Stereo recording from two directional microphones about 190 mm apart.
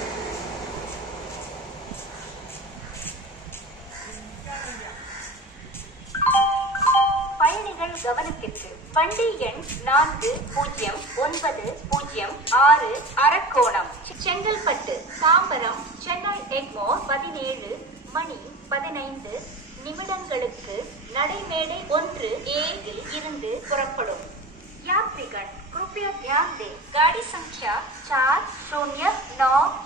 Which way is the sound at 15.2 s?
20° right (ahead or behind).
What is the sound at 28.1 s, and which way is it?
A woman's voice, 10° right (ahead or behind).